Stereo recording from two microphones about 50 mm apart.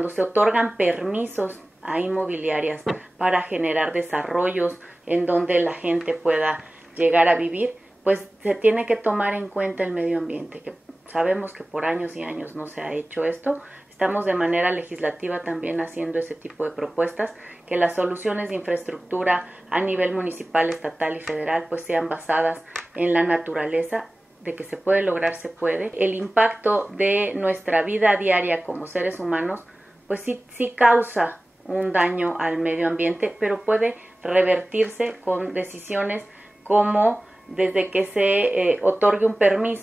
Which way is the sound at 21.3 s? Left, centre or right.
Right.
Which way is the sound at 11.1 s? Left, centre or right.
Centre.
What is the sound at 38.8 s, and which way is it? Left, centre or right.
A woman's voice, right.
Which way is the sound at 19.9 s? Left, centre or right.
Right.